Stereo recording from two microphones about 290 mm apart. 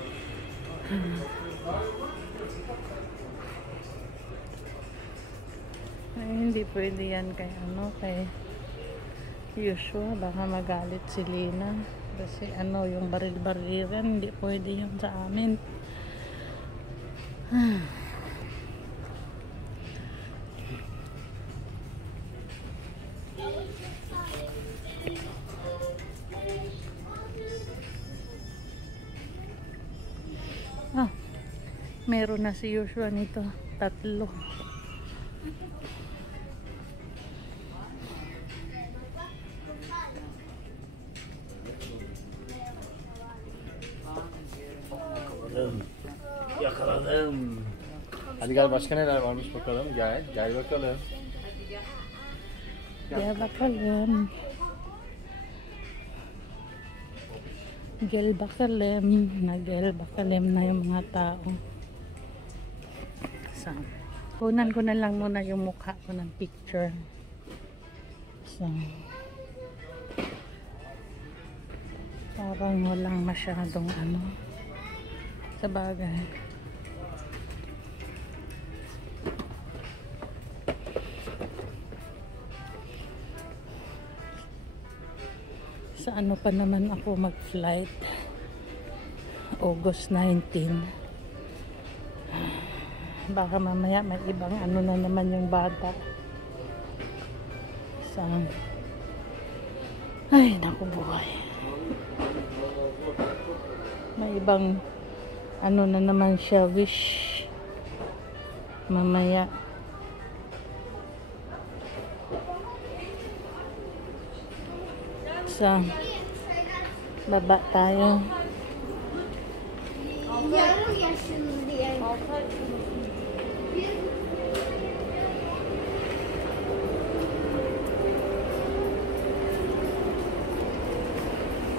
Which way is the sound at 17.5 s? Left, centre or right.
Centre.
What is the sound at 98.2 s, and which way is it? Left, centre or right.
Speech, left.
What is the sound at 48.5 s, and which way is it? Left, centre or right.
Speech, centre.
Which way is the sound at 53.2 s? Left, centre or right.
Centre.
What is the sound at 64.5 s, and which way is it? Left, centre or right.
Speech, centre.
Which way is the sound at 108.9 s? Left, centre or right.
Centre.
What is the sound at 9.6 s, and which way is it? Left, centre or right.
Speech, centre.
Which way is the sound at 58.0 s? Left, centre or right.
Centre.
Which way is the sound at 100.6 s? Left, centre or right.
Left.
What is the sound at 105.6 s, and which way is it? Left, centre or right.
Speech, left.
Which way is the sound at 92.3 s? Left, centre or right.
Centre.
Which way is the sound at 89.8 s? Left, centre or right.
Centre.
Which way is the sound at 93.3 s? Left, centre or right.
Centre.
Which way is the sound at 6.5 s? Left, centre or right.
Centre.